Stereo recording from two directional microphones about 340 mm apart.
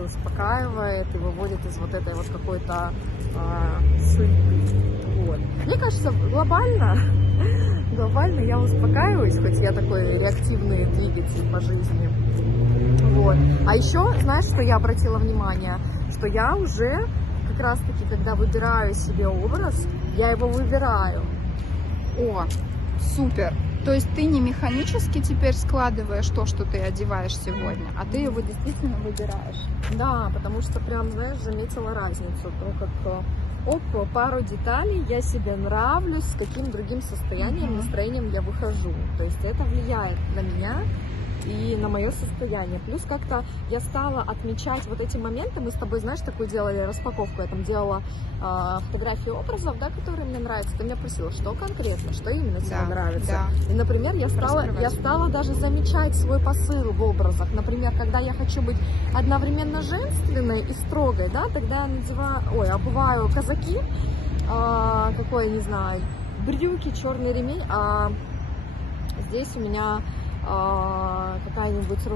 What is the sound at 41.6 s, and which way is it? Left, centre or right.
Speech, centre.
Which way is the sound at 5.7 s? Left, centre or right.
Centre.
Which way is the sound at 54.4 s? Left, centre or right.
Centre.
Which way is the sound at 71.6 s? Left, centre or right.
Centre.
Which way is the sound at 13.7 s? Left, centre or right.
Centre.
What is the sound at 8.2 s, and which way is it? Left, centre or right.
Speech, centre.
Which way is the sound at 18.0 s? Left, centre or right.
Centre.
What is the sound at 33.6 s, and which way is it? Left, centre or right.
Speech, centre.